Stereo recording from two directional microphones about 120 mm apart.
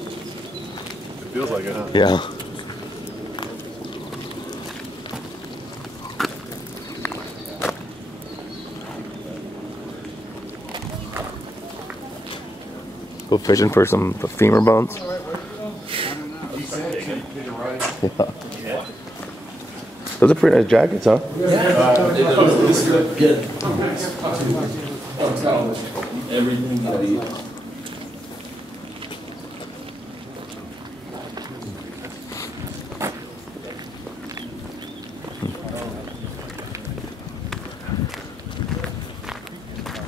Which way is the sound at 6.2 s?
Centre (ahead or behind).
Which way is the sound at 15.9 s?
50° right (ahead or behind).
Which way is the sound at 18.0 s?
35° left (ahead or behind).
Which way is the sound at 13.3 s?
30° left (ahead or behind).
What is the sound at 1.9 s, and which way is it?
Speech, 40° left (ahead or behind).